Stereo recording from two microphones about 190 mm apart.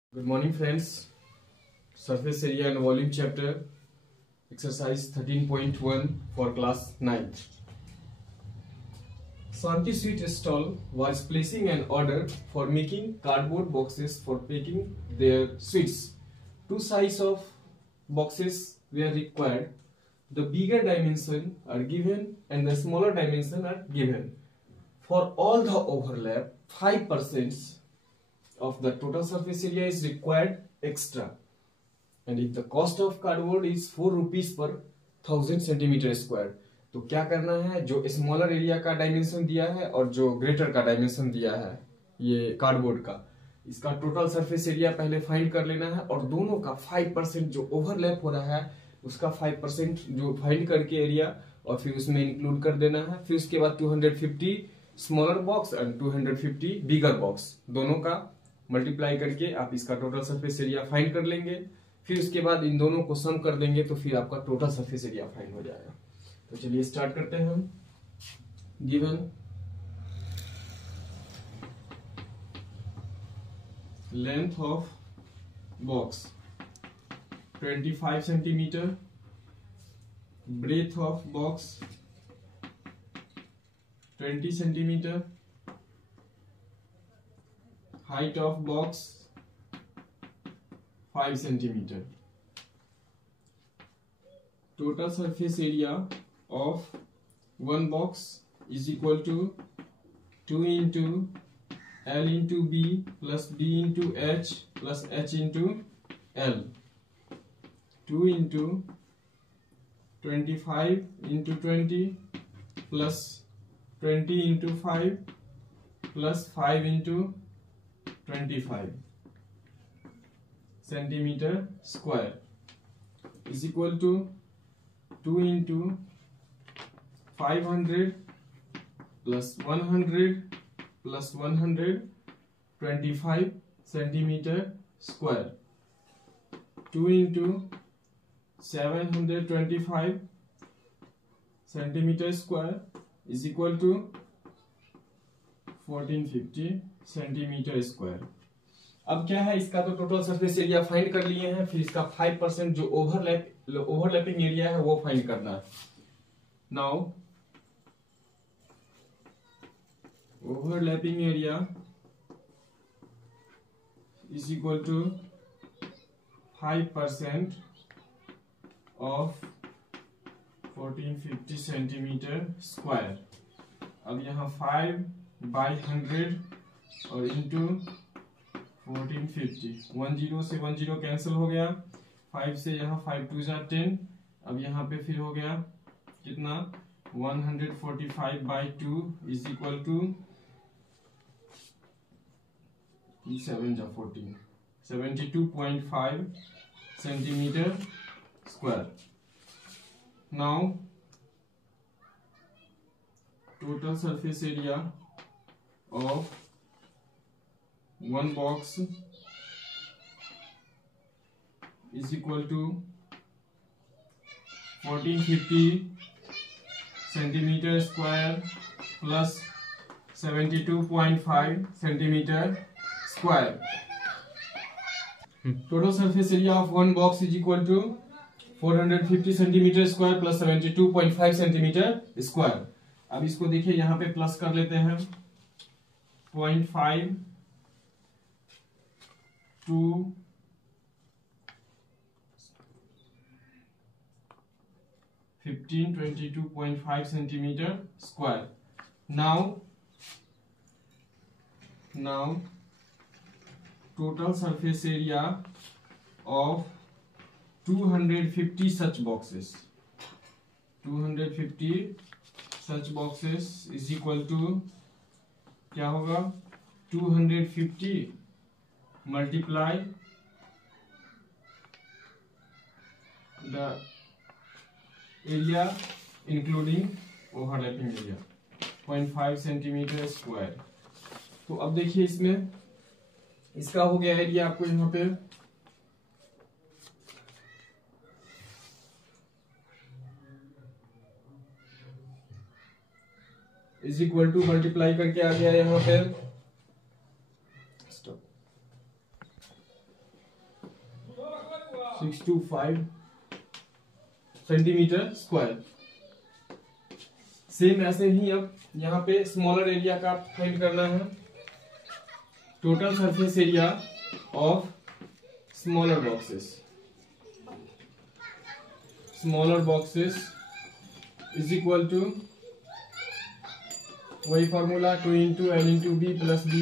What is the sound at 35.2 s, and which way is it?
A man's voice, 30° left (ahead or behind).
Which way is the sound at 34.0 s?
15° left (ahead or behind).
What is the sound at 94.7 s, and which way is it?
Speech, 20° left (ahead or behind).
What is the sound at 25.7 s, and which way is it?
Speech, 20° left (ahead or behind).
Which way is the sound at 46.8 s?
15° left (ahead or behind).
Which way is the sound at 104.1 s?
15° left (ahead or behind).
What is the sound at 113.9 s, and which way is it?
Speech, 15° left (ahead or behind).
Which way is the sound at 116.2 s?
15° left (ahead or behind).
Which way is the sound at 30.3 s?
15° left (ahead or behind).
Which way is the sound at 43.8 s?
10° left (ahead or behind).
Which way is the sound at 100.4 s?
20° left (ahead or behind).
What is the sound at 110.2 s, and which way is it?
Speech, 20° left (ahead or behind).